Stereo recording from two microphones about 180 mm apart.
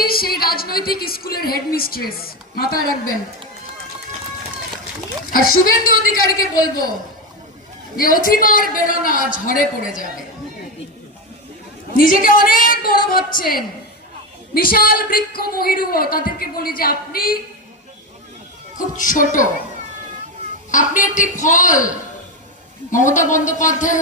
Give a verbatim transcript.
সেই রাজনৈতিক স্কুলের হেডমিস্ট্রেস, মাথায় রাখবেন। আর শুভেন্দু অধিকারীকে বলবো যে অতিবার বেরোনা ঝড়ে পড়ে যাবে। নিজেকে অনেক বড় ভাবছেন, বিশাল বৃক্ষ মহিরুহ। তাদেরকে বলি যে আপনি খুব ছোট, আপনি একটি ফল। মমতা বন্দ্যোপাধ্যায়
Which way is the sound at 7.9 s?
50° left (ahead or behind).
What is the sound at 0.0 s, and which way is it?
A woman's voice, 55° left (ahead or behind).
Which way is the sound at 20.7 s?
45° left (ahead or behind).